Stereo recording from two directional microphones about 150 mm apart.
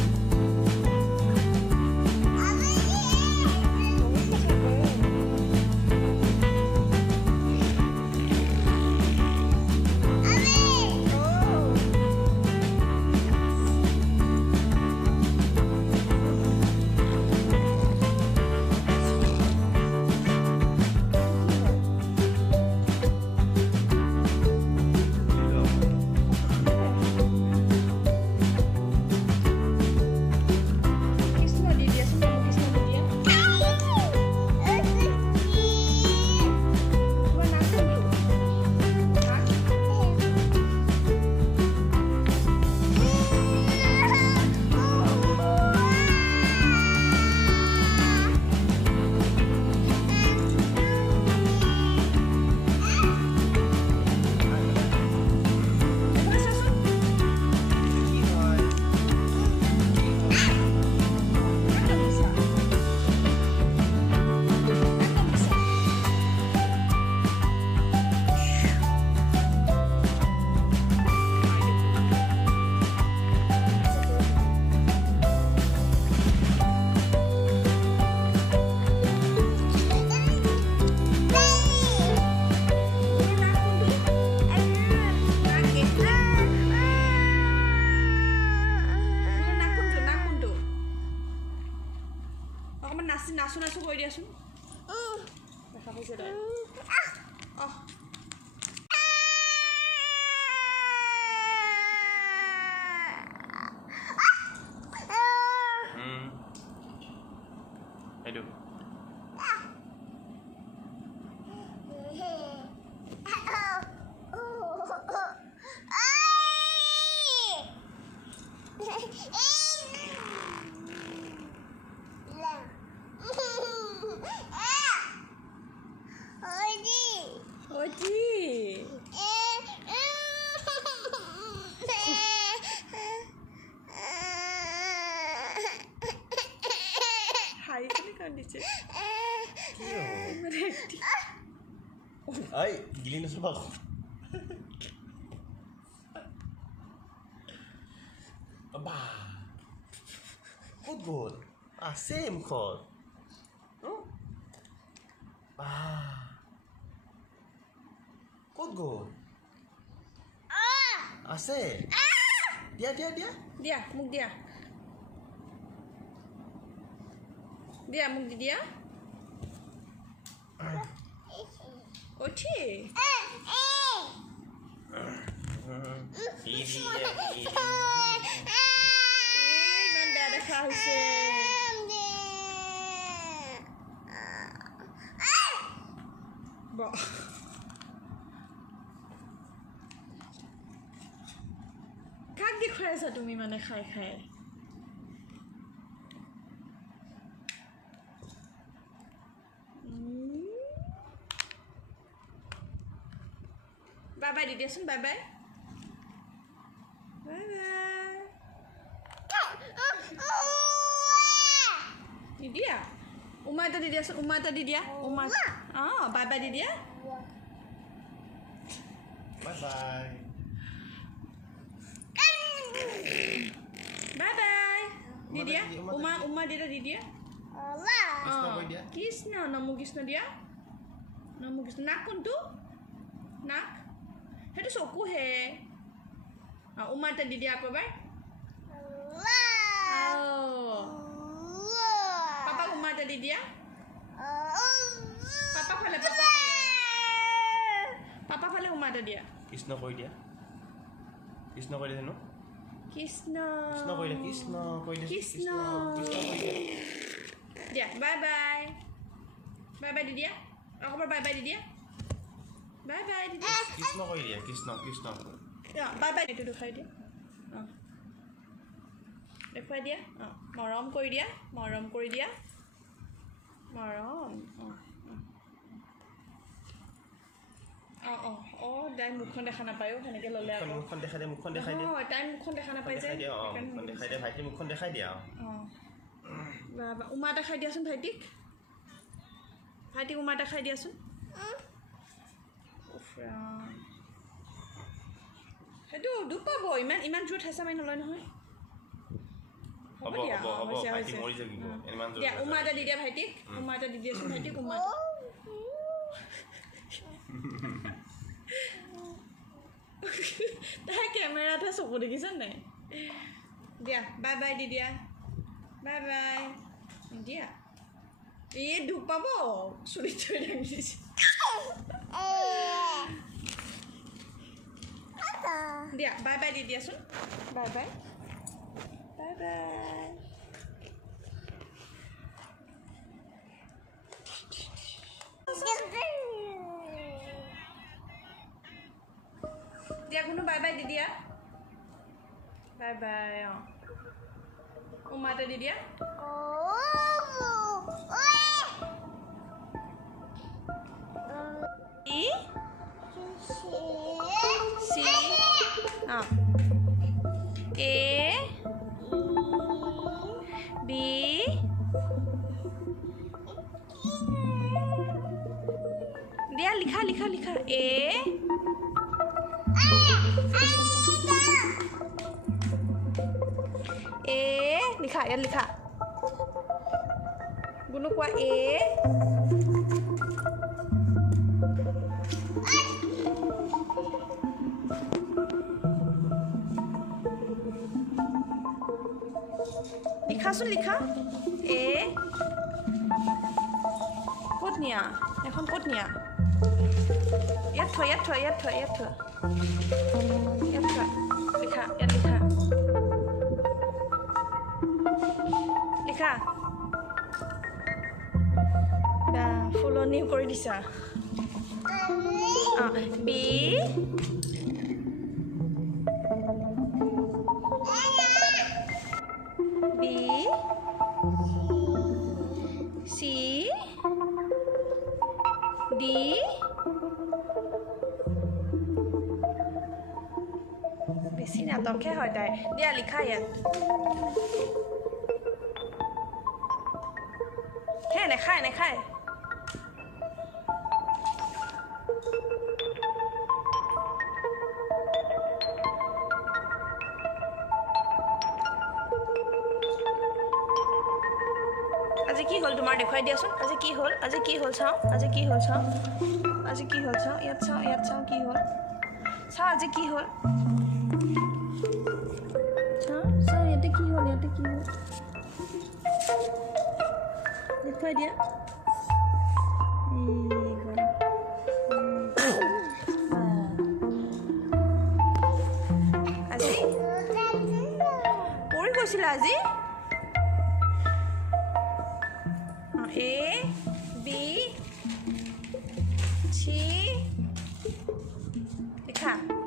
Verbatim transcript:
নাচো নাচো কৰি দিয়াচোন দেখা পাইছে তই অহ হুম হেডু Oji. Hai ini kan dicek. Iya. Ready. Ay, gilin na sa bako. Aba. Good good. Ah, same call. Hmm? Ah. Good good. Ah. Asik. Ah. Dia dia dia. Dia, muk dia. Dia muk dia. Ah. Ochi. Eh eh. Ini ya. Eh, nanda ada kalse. Ba. কাক দেখুৱাই আছা তুমি মানে খাই খাই bye bye দিদিয়াচোন bye bye bye bye দিদিয়া Uma এটা দিদিয়াচোন উমা এটা দিদিয়া উমা অঁ bye bye দিদিয়া bye bye Bye bye. Didia, Uma Uma dia Didia. Allah. Oh, Kisna, namu Kisna dia. Namu Kisna nak pun tu, nak. Itu soku he. Ah, Uma tadi dia apa bay? Allah. Oh. Papa Uma tadi dia. Papa pala papa. Papa pala Uma tadi dia. Kisna koi dia. Kisna koi dia no? Kisna. Kisna koi dia, Kisna koi dia. Kisna. Kisna koi dia. Dia, bye bye. Bye bye dia. Aku ber bye bye dia. Bye bye দিদি কৃষ্ণ কই দিয়া Krishna Krishna bye bye এইটো দেখাই দিয়া অ দেখাই দিয়া অ মৰম কৰি দিয়া মৰম কৰি দিয়া মৰম অ অ অ তাই মুখখন দেখা নাপায় সেনেকে ললে আকৌ মুখখন দেখাই দে মুখখন দেখাই দে অ তাই মুখখন দেখা নাপায় যে মুখখন দেখাই দে ভাইটি মুখখন দেখাই দিয়া অ বাবা উমা দেখাই দিয়াচোন ভাইটিক ভাইটিক উমা দেখাই দিয়াচোন সেইটো দুখ পাব ইমান ইমান জোৰত হেঁচা মাৰি নলয় নহয় হ'ব দিয়া হ'ব ভাইটি মৰি যাব ইমান জোৰত দিয়া উমা এটা দি দিয়া ভাইটিক উমা এটা দি দিয়াচোন ভাইটিক উমা তাই কেমেৰাতহে চকু দেখিছে নাই দিয়া বাই বাই দি দিয়া বাই বাই দিয়া এই দুখ পাব চুৰি থৈ দিছে দিয়া বাই বাই দি দিয়াচোন বাই বাই বাই বাই দিয়া কোনো বাই বাই দি দিয়া বাই বাই অ উমাতে দি দিয়া E C O A B দিয়া লিখা লিখা লিখা এ এ লিখা ইয়াত লিখা গুণু কোৱা এ লিখাচোন লিখা এ ক'ত নিয়া এখন ক'ত নিয়া ইয়াত থোৱা ইয়াত থোৱা ইয়াত থোৱা ইয়াত থোৱা ইয়াত থোৱা লিখা ইয়াত লিখা লিখা দা ফুলনি কৰি দিছা অ বি বি সি ডি বেছি নাটকহে হয় তাই দিয়া লিখা ইয়াত হে নেখায় নেখায় আজি কি হ'ল তোমাৰ দেখুৱাই দিয়াচোন আজি কি হ'ল আজি কি হ'ল চাওঁ আজি কি হ'ল চাওঁ আজি কি হ'ল চাওঁ ইয়াত চাওঁ ইয়াত চাওঁ কি হ'ল চাওঁ আজি কি হ'ল চাওঁ চাওঁ ইয়াতে কি হ'ল ইয়াতে কি হ'ল দেখুৱাই দিয়া আজি পঢ়ি গৈছিলা আজি এ বি সি লিখা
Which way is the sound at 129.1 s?
25° right (ahead or behind).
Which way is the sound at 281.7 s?
70° left (ahead or behind).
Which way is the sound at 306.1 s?
45° left (ahead or behind).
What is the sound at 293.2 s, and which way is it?
Speech, 60° left (ahead or behind).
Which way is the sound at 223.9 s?
50° left (ahead or behind).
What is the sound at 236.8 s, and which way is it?
A woman's voice, 55° left (ahead or behind).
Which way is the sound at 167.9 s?
65° left (ahead or behind).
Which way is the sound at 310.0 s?
45° left (ahead or behind).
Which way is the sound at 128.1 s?
40° left (ahead or behind).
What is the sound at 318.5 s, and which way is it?
A woman's voice, 55° left (ahead or behind).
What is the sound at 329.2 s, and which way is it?
Speech, 55° left (ahead or behind).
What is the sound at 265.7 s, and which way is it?
A woman's voice, 55° left (ahead or behind).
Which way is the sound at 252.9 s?
55° left (ahead or behind).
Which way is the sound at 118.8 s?
25° right (ahead or behind).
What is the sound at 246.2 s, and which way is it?
Baby cry, 55° left (ahead or behind).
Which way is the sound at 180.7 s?
10° right (ahead or behind).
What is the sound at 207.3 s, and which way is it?
Child singing, 55° left (ahead or behind).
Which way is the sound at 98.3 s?
5° right (ahead or behind).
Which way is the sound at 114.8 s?
15° right (ahead or behind).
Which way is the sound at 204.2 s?
85° left.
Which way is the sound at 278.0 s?
50° left (ahead or behind).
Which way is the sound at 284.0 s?
20° left (ahead or behind).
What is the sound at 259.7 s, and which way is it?
A woman's voice, 55° left (ahead or behind).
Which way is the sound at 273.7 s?
50° left (ahead or behind).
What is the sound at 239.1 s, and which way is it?
Cat, 5° right (ahead or behind).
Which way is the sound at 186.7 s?
55° left (ahead or behind).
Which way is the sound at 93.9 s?
40° left (ahead or behind).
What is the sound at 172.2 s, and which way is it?
Speech, 55° left (ahead or behind).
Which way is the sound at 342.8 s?
70° left (ahead or behind).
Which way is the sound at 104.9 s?
15° right (ahead or behind).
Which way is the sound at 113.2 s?
Centre (ahead or behind).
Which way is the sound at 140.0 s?
45° left (ahead or behind).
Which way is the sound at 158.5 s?
20° left (ahead or behind).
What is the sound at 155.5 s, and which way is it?
Speech, 25° left (ahead or behind).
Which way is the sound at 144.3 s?
25° left (ahead or behind).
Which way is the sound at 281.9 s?
45° left (ahead or behind).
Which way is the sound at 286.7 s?
45° left (ahead or behind).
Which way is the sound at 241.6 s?
15° right (ahead or behind).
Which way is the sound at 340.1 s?
70° left (ahead or behind).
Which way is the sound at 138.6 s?
25° right (ahead or behind).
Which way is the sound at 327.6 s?
50° left (ahead or behind).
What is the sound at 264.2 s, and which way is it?
Speech, 10° left (ahead or behind).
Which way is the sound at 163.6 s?
65° left (ahead or behind).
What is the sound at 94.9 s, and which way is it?
Babbling, 10° right (ahead or behind).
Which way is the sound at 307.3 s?
20° left (ahead or behind).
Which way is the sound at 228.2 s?
55° left (ahead or behind).